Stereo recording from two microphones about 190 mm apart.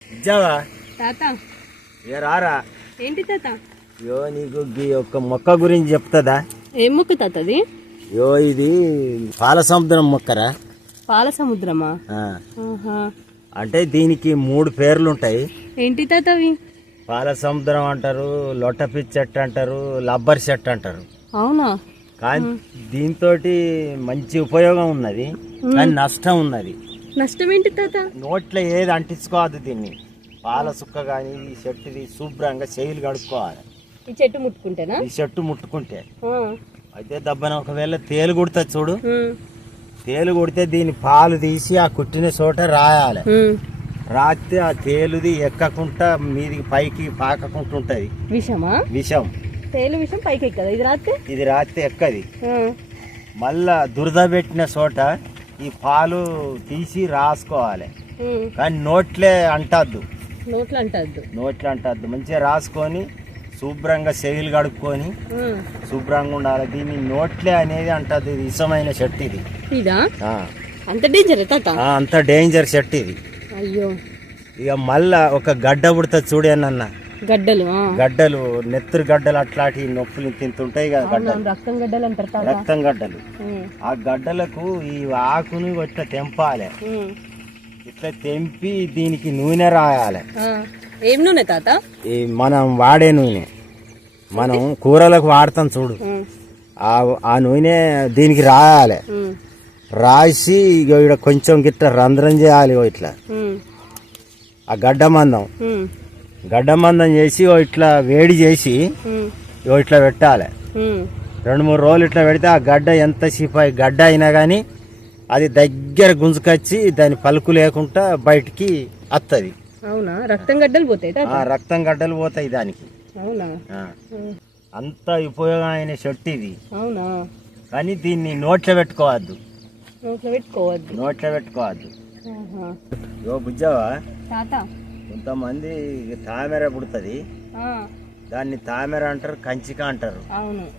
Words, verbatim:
ఇచ్చావా తాత? ఏ రారా. ఏంటి తాత? యో నీకు ఒక్క మొక్క గురించి చెప్తుందా? ఏం మొక్క తాత అది? యో ఇది పాల సముద్రం మొక్కరా. పాల సముద్రమా? అంటే దీనికి మూడు పేర్లు ఉంటాయి. ఏంటి తాత అవి? పాల సముద్రం అంటారు, లొట్టపి చెట్టు అంటారు, లబ్బర్ చెట్టు అంటారు. అవునా? కానీ దీంతో మంచి ఉపయోగం ఉన్నది, కానీ నష్టం ఉన్నది. నష్టం ఏంటి తాత? నోట్లో ఏది అంటించుకోవద్దు దీన్ని. పాల సుక్క కానీ ఈ చెట్టుది శుభ్రంగా చేయిలు కడుక్కోవాలి. ఈ చెట్టు ముట్టుకుంటేనా? ఈ చెట్టు ముట్టుకుంటే అయితే దబ్బన ఒకవేళ తేలు కుడుతుంది చూడు, తేలు కుడితే దీని పాలు తీసి ఆ కుట్టిన చోట రాయాలి. రాస్తే ఆ తేలుది ఎక్కకుండా మీదికి పైకి పాకకుండా ఉంటది. విషమా? విషం. తేలు విషం పైకి ఎక్కదా? ఇది రాస్తే ఇది రాస్తే ఎక్కది. మళ్ళా దురద పెట్టిన చోట ఈ పాలు తీసి రాసుకోవాలి, కానీ నోట్లే అంటద్దు. నోట్లు అంటద్దు నోట్లు అంటద్దు మంచిగా రాసుకొని శుభ్రంగా చెయ్యిలు కడుక్కొని శుభ్రంగా ఉండాలి. దీన్ని నోట్లే అనేది అంటది. ఇది ఇష్టమైన చెట్టు ఇది. అంత డేంజర్ అంత డేంజర్ చెట్టు ఇది. అయ్యో. ఇక మళ్ళా ఒక గడ్డ పుడుతుంది చూడేనన్న. గడ్డలు గడ్డలు నెత్తురు గడ్డలు అట్లాంటి నొప్పులు తింటుంటాయి కదా, గడ్డలు రక్తం గడ్డలు అంటారు. రక్తం గడ్డలు. ఆ గడ్డలకు ఈ ఆకుని ఇట్లా తెంపాలి. ఇట్లా తెంపి దీనికి నూనె రాయాలి. ఏం నూనె తాత? ఈ మనం వాడే నూనె, మనం కూరలకు వాడతాం చూడు, ఆ నూనె దీనికి రాయాలి. రాసి ఇక కొంచెం గిట్ట రంధ్రం చేయాలి. ఇట్లా ఆ గడ్డ మందం గడ్డ మందం చేసి ఇట్లా వేడి చేసి ఇట్లా పెట్టాలి. రెండు మూడు రోజులు ఇట్లా పెడితే ఆ గడ్డ ఎంత సిపాయి గడ్డ అయినా కానీ అది దగ్గర గుంజుకొచ్చి దాని పలుకు లేకుండా బయటికి వస్తుంది. అవునా? రక్తం గడ్డలు పోతాయి? రక్తం గడ్డలు పోతాయి దానికి. అవునా? అంత ఉపయోగమైన చెట్టు ఇది. అవునా? కానీ దీన్ని నోట్లో పెట్టుకోవద్దు. నోట్లో పెట్టుకోవద్దు నోట్లో పెట్టుకోవద్దు యో బుజ్జావా తాత, కొంతమంది తామెర పుడుతుంది, దాన్ని తామెర అంటారు, కంచిక అంటారు. అవును.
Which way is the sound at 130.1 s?
50° right (ahead or behind).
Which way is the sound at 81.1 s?
40° right (ahead or behind).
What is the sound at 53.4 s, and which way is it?
Speech, 5° left (ahead or behind).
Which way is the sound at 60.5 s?
55° right (ahead or behind).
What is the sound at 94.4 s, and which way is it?
Speech, 10° left (ahead or behind).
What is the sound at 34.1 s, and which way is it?
Speech, 40° right (ahead or behind).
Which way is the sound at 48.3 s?
40° right (ahead or behind).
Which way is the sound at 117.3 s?
5° left (ahead or behind).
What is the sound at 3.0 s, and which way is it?
A woman's voice, 50° left (ahead or behind).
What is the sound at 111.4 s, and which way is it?
Speech, 5° left (ahead or behind).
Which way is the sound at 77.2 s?
35° right (ahead or behind).